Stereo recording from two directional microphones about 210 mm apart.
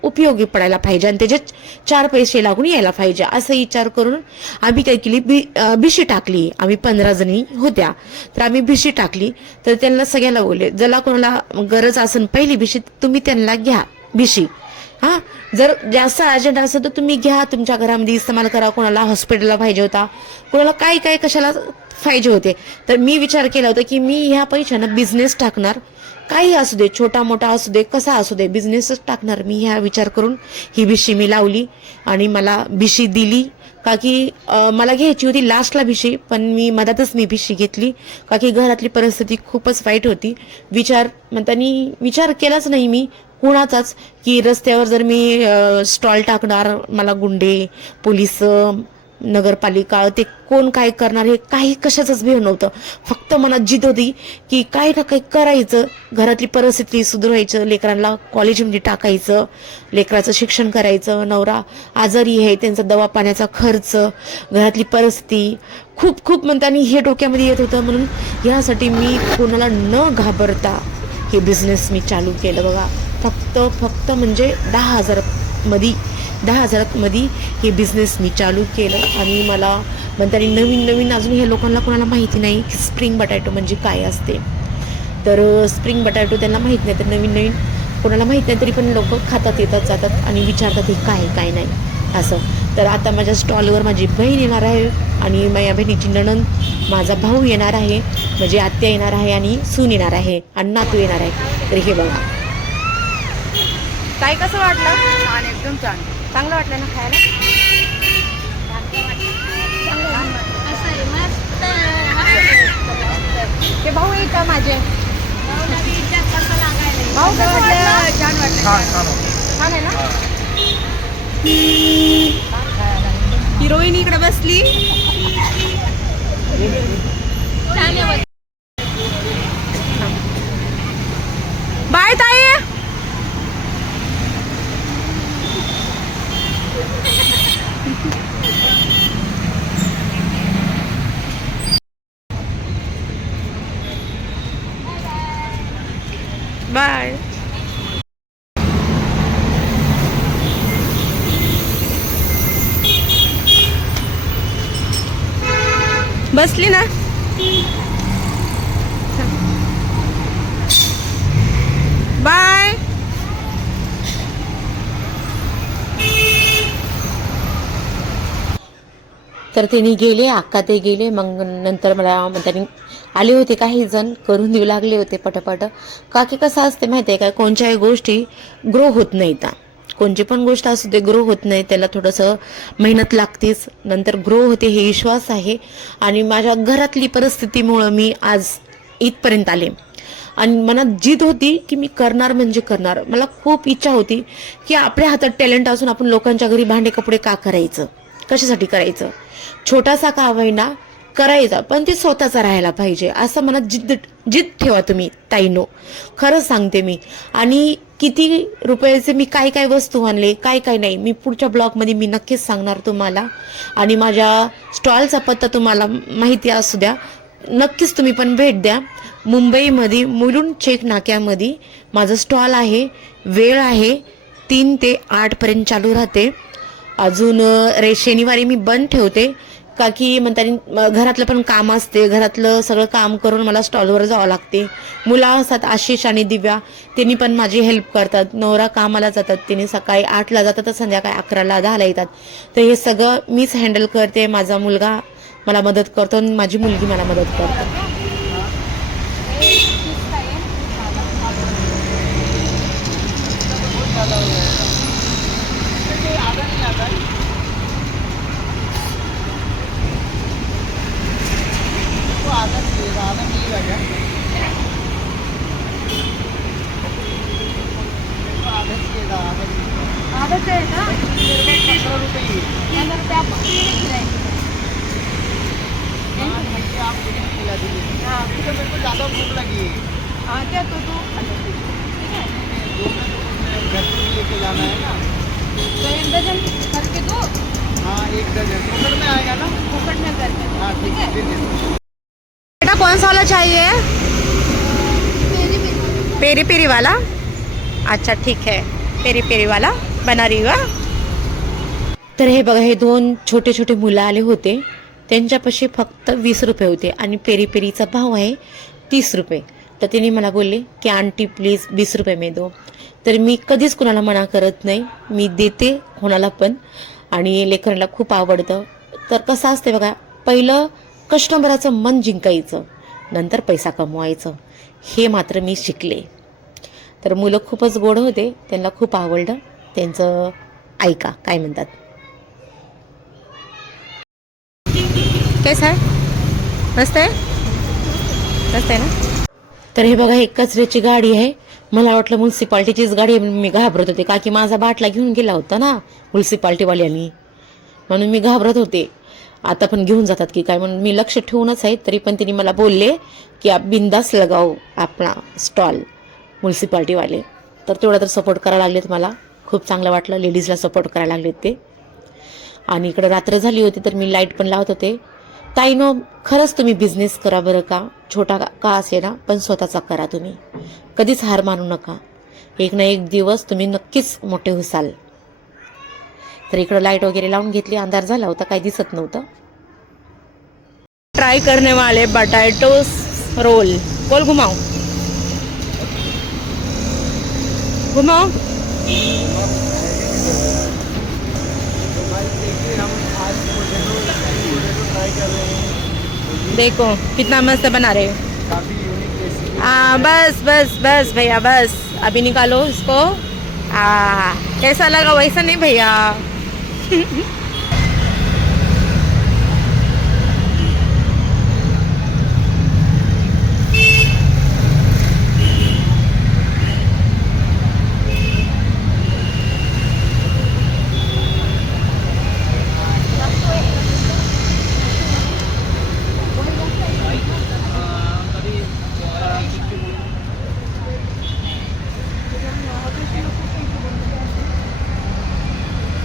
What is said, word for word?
उपयोगी पडायला पाहिजे आणि त्याच्यात चार पैसे लागून यायला पाहिजे असा विचार करून आम्ही काय केली बी भिशी टाकली. आम्ही पंधरा जणी होत्या तर आम्ही भिशी टाकली. तर त्यांना सगळ्याला बोलले ज्याला कोणाला गरज असेल पहिली भिशी तुम्ही त्यांना घ्या भिशी. हा जर जास्त अर्जंट असेल तर तुम्ही घ्या, तुमच्या घरामध्ये इस्तेमाल करा. कोणाला हॉस्पिटलला पाहिजे होता, कोणाला काय काय कशाला पाहिजे होते. तर मी विचार केला होता की मी ह्या पैशानं बिझनेस टाकणार, काही असू दे, छोटा मोठा असू दे, कसा असू दे, बिझनेसच टाकणार मी ह्या विचार करून ही भिशी मी लावली आणि मला भिशी दिली. का की मला घ्यायची होती लास्टला भिशी, पण मी मधातच मी भिशी घेतली का की घरातली परिस्थिती खूपच वाईट होती. विचार म्हणतानी विचार केलाच नाही मी कुणाचाच की रस्त्यावर जर मी स्टॉल टाकणार मला गुंडे, पोलीस, नगरपालिका ते कोण काय करणार हे काही कशाचंच भेव नव्हतं. फक्त मनात जिद होती की काय ना काही करायचं, घरातली परिस्थिती सुधारायचं, लेकरांना कॉलेजमध्ये टाकायचं, लेकराचं शिक्षण करायचं, नवरा आजारी आहे त्यांचा दवा पाण्याचा खर्च, घरातली परिस्थिती खूप खूप म्हणताना हे डोक्यामध्ये येत होतं. म्हणून यासाठी मी कोणाला न घाबरता हे बिझनेस मी चालू केलं बघा. फक्त फक्त म्हणजे दहा हजार मध्ये दहा हजारामध्ये हे बिझनेस मी चालू केलं. आणि मला म्हणताना नवीन नवीन अजून हे लोकांना कोणाला माहिती नाही की स्प्रिंग बटाटो म्हणजे काय असते. तर स्प्रिंग बटाटो त्यांना माहीत नाही, तर नवीन नवीन कोणाला माहीत नाही तरी पण लोक खातात येतात जातात आणि विचारतात हे काय काय नाही असं. तर आता माझ्या स्टॉलवर माझी बहीण येणार आहे आणि माझ्या बहिणीची नणंद, माझा भाऊ येणार आहे, माझी आत्या येणार आहे आणि सून येणार आहे आणि नातू येणार आहे. तर हे बघा काय कसं वाटलं? छान, एकदम छान, चांगलं वाटलं ना खायला? ते भाऊ येत माझे भाऊ कसं वाटलं? छान वाटलं, छान आहे ना. हिरोईन इकडे बसली. बाय ताई. बाय. बसली ना. बाय. तर त्यांनी गेले, अक्का ते गेले. मग नंतर मला म्हणतानी आले होते काही जण, करून देऊ लागले होते पटपट. का की कसं असते माहिती आहे का, कोणत्याही गोष्टी ग्रो होत नाहीत. कोणची पण गोष्ट असू दे ग्रो होत नाही, त्याला थोडंसं मेहनत लागतेच, नंतर ग्रो होते हे विश्वास आहे. आणि माझ्या घरातली परिस्थितीमुळं मी आज इथपर्यंत आले आणि मनात जिद होती की मी करणार म्हणजे करणार. मला खूप इच्छा होती की आपल्या हातात टॅलेंट असून आपण लोकांच्या घरी भांडे कपडे का करायचं, कशासाठी करायचं, छोटासा का होईना करायचा, पण ते स्वतःचा राहायला पाहिजे असं मनात जिद्द जिद्द ठेवा तुम्ही ताईनो, खरंच सांगते मी. आणि किती रुपयाचे मी काय काय वस्तू आणले, काय काय नाही, मी पुढच्या ब्लॉगमध्ये मी नक्कीच सांगणार तुम्हाला. आणि माझ्या स्टॉलचा पत्ता तुम्हाला माहिती असू द्या, नक्कीच तुम्ही पण भेट द्या. मुंबईमध्ये मुलुंड चेक नाक्यामध्ये माझं स्टॉल आहे. वेळ आहे तीन ते आठ पर्यंत चालू राहते. अजून रे शनिवारी मी बंद ठेवते का की म्हणता घरातलं पण काम असते, घरातलं सगळं काम करून मला स्टॉलवर जावं लागते. मुलं असतात आशिष आणि दिव्या, त्यांनी पण माझी हेल्प करतात. नवरा कामाला जातात, त्यांनी सकाळी आठला जातात तर संध्याकाळी अकराला दहाला येतात. तर हे सगळं मीच हँडल करते. माझा मुलगा मला मदत करतो आणि माझी मुलगी मला मदत करते. ज्यादा भूख लगी हाँ क्या तो दो घर से लेके जाना है ना, तो एक दर्जन करके दो. हाँ एक दर्जन पकड़ में आएगा ना, पकड़ में करके. हाँ ठीक है. बेटा कौन सा वाला चाहिए? पेरी पेरी वाला. अच्छा ठीक है, पेरी पेरी वाला बना रही हुआ. तर हे बघा, हे दोन छोटे छोटे मुलं आले होते, त्यांच्यापाशी फक्त वीस रुपये होते आणि पेरी पेरीचा भाव आहे तीस रुपये. तर त्यांनी मला बोलले की आंटी प्लीज बीस रुपये में दो. तर मी कधीच कुणाला मना करत नाही, मी देते कोणाला पण. आणि लेकरांना खूप आवडतं. तर कसं असते बघा, पहिलं कस्टमराचं मन जिंकायचं, नंतर पैसा कमवायचं, हे मात्र मी शिकले. तर मुलं खूपच गोड होते, त्यांना खूप आवडलं. त्यांचं ऐका काय म्हणतात. कैसा आहे? मस्त आहे, मस्त आहे ना. तर हे बघा, एक कचऱ्याची गाडी आहे. मला वाटलं म्युन्सिपाल्टीचीच गाडी आहे, मी घाबरत होते का की माझा बाटला घेऊन गेला होता ना म्युन्सिपाल्टीवाल्यांनी, म्हणून मी घाबरत होते. आता पण घेऊन जातात की काय म्हणून मी लक्ष ठेवूनच आहे. तरी पण त्यांनी मला बोलले की आप बिंदास लगाओ आपला स्टॉल म्युन्सिपाल्टीवाले. तर तेवढा तर सपोर्ट करायला लागलेत, मला खूप चांगलं वाटलं. लेडीजला सपोर्ट करायला लागलेत ते. आणि इकडे रात्र झाली होती तर मी लाईट पण लावत होते. ताईनो, खरंच तुम्ही बिझनेस करा बरं का, छोटा का असे ना, पण स्वतःचा करा. तुम्ही कधीच हार मानू नका, एक ना एक दिवस तुम्ही नक्कीच मोठे होसाल. तर इकडं लाईट वगैरे लावून घेतली, अंधार झाला होता, काही दिसत नव्हतं. ट्राय करने वाले बटाटोस रोल, बोल घुमाओ घुमाओ. देखो कितना मस्त बना रहे हो. हाँ बस बस बस भैया, बस अभी निकालो इसको. हाँ कैसा लगा? वैसा नहीं भैया.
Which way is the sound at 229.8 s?
35° right (ahead or behind).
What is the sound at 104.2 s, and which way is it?
Speech, 5° right (ahead or behind).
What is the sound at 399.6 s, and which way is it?
Speech, 20° left (ahead or behind).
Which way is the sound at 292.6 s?
15° left (ahead or behind).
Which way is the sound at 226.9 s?
30° right (ahead or behind).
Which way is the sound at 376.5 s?
25° right (ahead or behind).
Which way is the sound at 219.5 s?
45° right (ahead or behind).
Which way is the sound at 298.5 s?
10° left (ahead or behind).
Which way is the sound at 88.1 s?
35° right (ahead or behind).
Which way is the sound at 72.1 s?
40° right (ahead or behind).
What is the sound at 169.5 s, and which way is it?
A woman's voice, 25° right (ahead or behind).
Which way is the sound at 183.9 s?
35° right (ahead or behind).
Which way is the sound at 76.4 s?
45° right (ahead or behind).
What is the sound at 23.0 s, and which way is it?
A woman's voice, 40° right (ahead or behind).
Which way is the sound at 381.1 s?
20° left (ahead or behind).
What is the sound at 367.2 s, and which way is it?
A woman's voice, 30° right (ahead or behind).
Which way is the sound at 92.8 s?
35° right (ahead or behind).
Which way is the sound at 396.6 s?
25° left (ahead or behind).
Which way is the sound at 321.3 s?
30° right (ahead or behind).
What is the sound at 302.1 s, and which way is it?
A woman's voice, 35° right (ahead or behind).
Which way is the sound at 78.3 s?
45° right (ahead or behind).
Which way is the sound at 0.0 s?
35° right (ahead or behind).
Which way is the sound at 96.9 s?
35° right (ahead or behind).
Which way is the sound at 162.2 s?
10° left (ahead or behind).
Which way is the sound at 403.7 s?
5° left (ahead or behind).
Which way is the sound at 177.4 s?
40° right (ahead or behind).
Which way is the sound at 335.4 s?
20° left (ahead or behind).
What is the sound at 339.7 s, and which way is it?
Speech, 35° right (ahead or behind).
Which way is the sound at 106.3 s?
10° right (ahead or behind).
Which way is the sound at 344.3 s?
30° right (ahead or behind).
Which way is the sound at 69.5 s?
35° right (ahead or behind).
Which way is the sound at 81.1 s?
35° right (ahead or behind).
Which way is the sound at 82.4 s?
45° right (ahead or behind).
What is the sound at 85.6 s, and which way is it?
A woman's voice, 35° right (ahead or behind).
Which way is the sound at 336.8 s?
20° left (ahead or behind).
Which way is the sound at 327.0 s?
30° right (ahead or behind).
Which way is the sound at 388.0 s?
25° left (ahead or behind).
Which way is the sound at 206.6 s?
35° right (ahead or behind).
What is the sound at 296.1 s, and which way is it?
Speech, 10° left (ahead or behind).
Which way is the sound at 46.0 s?
40° right (ahead or behind).